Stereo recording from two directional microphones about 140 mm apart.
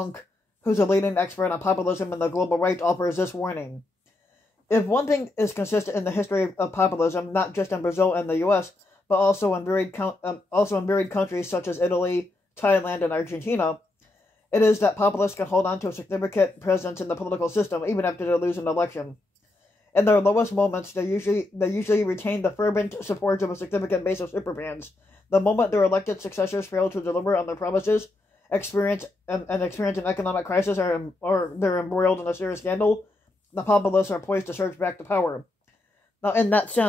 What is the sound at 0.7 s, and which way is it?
Speech, 20° left (ahead or behind).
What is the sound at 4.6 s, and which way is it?
Speech, 15° left (ahead or behind).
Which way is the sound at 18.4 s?
20° left (ahead or behind).